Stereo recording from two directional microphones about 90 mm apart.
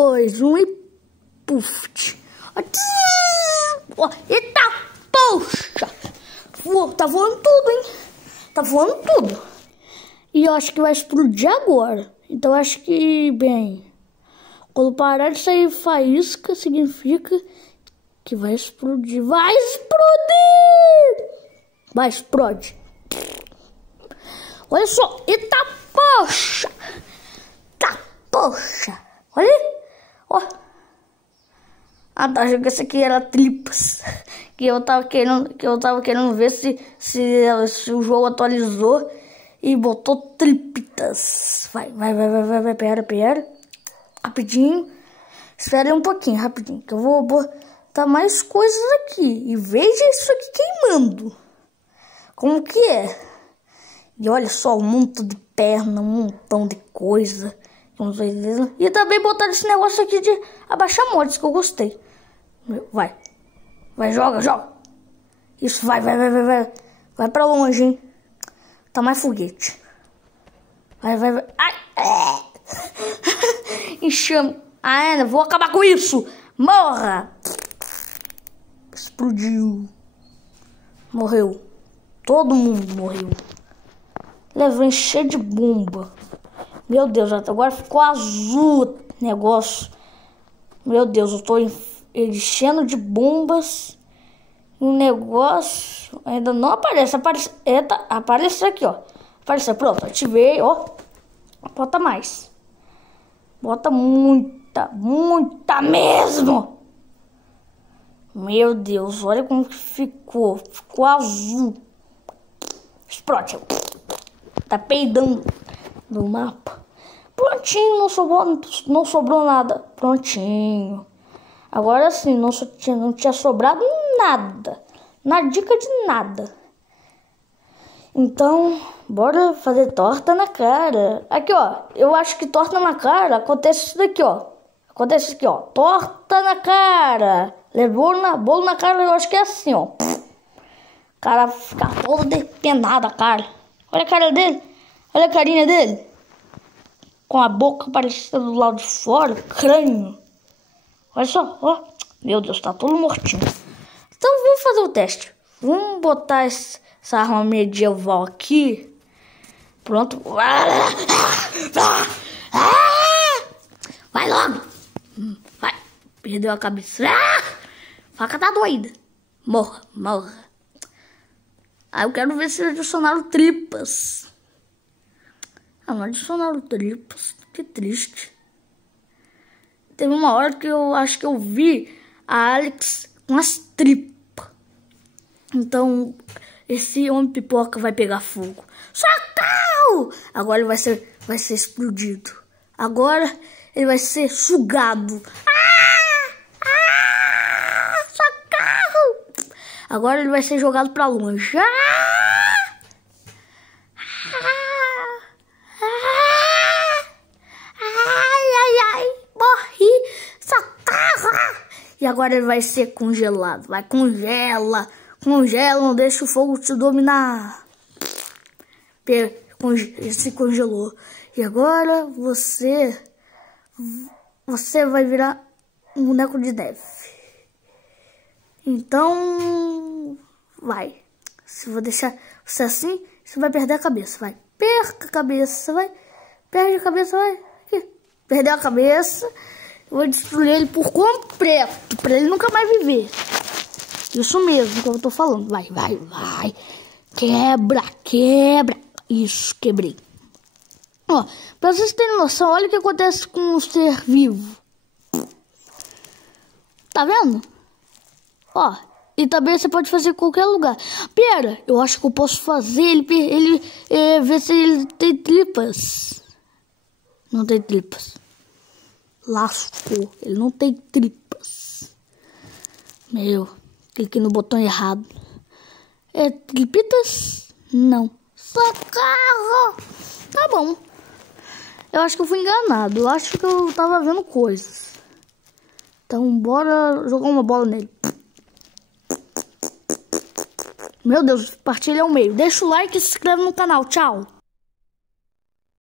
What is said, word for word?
dois, um e puf. Eita, poxa. Tá voando tudo, hein? Tá voando tudo. E eu acho que vai explodir agora. Então eu acho que, bem, quando parar de sair faísca, significa que vai explodir. Vai explodir! Vai, explode. Olha só. Eita, poxa. Tá, poxa. Olha aí. Ó. Ah, tá. Achei que essa aqui era tripas. Que eu tava querendo, que eu tava querendo ver se, se, se o jogo atualizou e botou tripitas. Vai, vai, vai, vai, vai, vai. Pera, pera. Rapidinho. Espera aí um pouquinho, rapidinho. Que eu vou botar mais coisas aqui. E veja isso aqui queimando. Como que é? E olha só, um montão de perna, um montão de coisa. E também botar esse negócio aqui de abaixar mods, que eu gostei. Vai. Vai, joga, joga. Isso, vai, vai, vai, vai, vai. Vai pra longe, hein. Tá mais foguete. Vai, vai, vai. Ai. Enxame. Ah, vou acabar com isso. Morra. Explodiu. Morreu. Todo mundo morreu. Levei cheio de bomba. Meu Deus, agora ficou azul o negócio. Meu Deus, eu tô enchendo de bombas. O negócio ainda não aparece. Aparece, eita, apareceu aqui, ó. Apareceu, pronto, ativei, ó. Bota mais. Bota muita, muita mesmo. Meu Deus, olha como que ficou. Ficou azul. Explode. Tá peidando no mapa. Prontinho, não sobrou, não sobrou nada. Prontinho. Agora sim, não, tinha, não tinha sobrado nada. Na dica de nada. Então, bora fazer torta na cara. Aqui, ó. Eu acho que torta na cara acontece isso daqui, ó. Acontece isso aqui, ó. Torta na cara. Levou na bolo na cara, eu acho que é assim, ó. O cara fica todo depenado a cara. Olha a cara dele. Olha a carinha dele. Com a boca parecida do lado de fora. Crânio. Olha só, ó. Meu Deus, tá todo mortinho. Então vamos fazer o teste. Vamos botar essa arma medieval aqui. Pronto. Vai logo. Vai. Perdeu a cabeça. Faca tá doida. Morra, morra. Aí eu quero ver se adicionaram tripas. Ah, não adicionaram tripas. Que triste. Teve uma hora que eu acho que eu vi a Alex com as tripas. Então, esse homem pipoca vai pegar fogo. Socorro! Agora ele vai ser, vai ser explodido. Agora ele vai ser sugado. Ah! Ah! Socorro! Agora ele vai ser jogado pra longe. Ah! Ah! Ah! Ai, ai, ai. Morri. Socorro! E agora ele vai ser congelado. Vai, congela. Congela, não deixa o fogo te dominar. Ele se congelou. E agora você... Você vai virar um boneco de neve. Então... Vai. Se eu vou deixar você assim, você vai perder a cabeça. Vai. Perca a cabeça, vai. Perde a cabeça, vai. Aqui. Perdeu a cabeça. Eu vou destruir ele por completo. Pra ele nunca mais viver. Isso mesmo que eu tô falando. Vai, vai, vai. Quebra, quebra. Isso, quebrei. Ó, pra vocês terem noção, olha o que acontece com um ser vivo. Tá vendo? Ó, e também você pode fazer em qualquer lugar. Pera, eu acho que eu posso fazer ele, ele é, ver se ele tem tripas. Não tem tripas. Lascou, ele não tem tripas. Meu... Cliquei no botão errado. É tripitas? Não. Socorro! Tá bom. Eu acho que eu fui enganado. Eu acho que eu tava vendo coisas. Então, bora jogar uma bola nele. Meu Deus, partilha ao meio. Deixa o like e se inscreve no canal. Tchau.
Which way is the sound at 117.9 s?
60° right (ahead or behind).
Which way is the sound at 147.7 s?
25° right (ahead or behind).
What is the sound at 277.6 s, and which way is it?
Child singing, 45° left (ahead or behind).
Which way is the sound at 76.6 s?
15° left (ahead or behind).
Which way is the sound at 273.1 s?
60° left (ahead or behind).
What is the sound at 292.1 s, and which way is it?
A woman's voice, 60° left (ahead or behind).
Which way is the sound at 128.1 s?
40° right (ahead or behind).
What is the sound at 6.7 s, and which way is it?
A woman's voice, 40° left (ahead or behind).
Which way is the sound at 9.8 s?
70° left (ahead or behind).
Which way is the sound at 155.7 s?
25° right (ahead or behind).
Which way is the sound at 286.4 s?
45° left (ahead or behind).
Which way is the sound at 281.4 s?
25° left (ahead or behind).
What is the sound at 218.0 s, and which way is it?
Fart, 20° left (ahead or behind).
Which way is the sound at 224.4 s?
45° left (ahead or behind).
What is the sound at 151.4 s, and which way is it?
Speech, 10° right (ahead or behind).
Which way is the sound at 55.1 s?
30° left (ahead or behind).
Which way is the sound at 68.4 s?
30° left (ahead or behind).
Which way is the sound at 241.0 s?
35° left (ahead or behind).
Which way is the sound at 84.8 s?
55° right (ahead or behind).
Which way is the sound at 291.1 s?
40° left (ahead or behind).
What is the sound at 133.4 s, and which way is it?
Speech, 55° right (ahead or behind).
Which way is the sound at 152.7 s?
30° right (ahead or behind).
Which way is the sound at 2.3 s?
25° left (ahead or behind).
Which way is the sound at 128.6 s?
65° right (ahead or behind).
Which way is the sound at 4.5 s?
15° left (ahead or behind).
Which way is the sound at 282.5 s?
25° left (ahead or behind).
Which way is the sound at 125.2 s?
30° right (ahead or behind).